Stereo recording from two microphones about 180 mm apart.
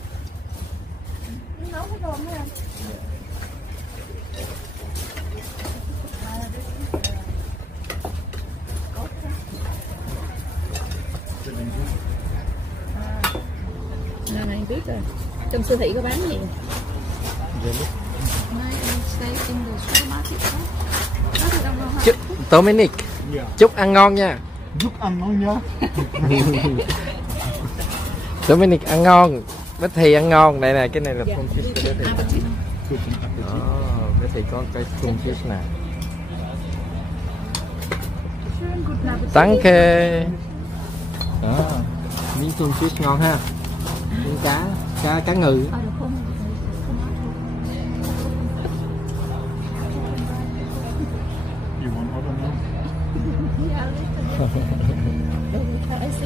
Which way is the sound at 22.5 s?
Centre (ahead or behind).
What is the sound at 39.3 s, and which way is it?
Speech, centre (ahead or behind).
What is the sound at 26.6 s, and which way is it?
Speech, 25° right (ahead or behind).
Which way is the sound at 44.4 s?
25° left (ahead or behind).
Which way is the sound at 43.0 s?
20° left (ahead or behind).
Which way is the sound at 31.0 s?
15° left (ahead or behind).